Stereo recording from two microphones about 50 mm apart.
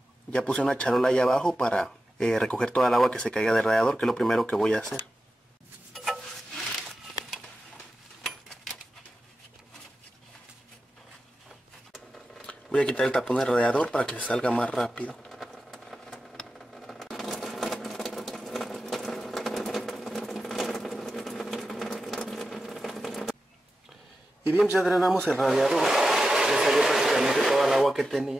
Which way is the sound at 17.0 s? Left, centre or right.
Centre.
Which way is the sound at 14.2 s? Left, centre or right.
Left.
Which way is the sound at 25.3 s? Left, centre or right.
Centre.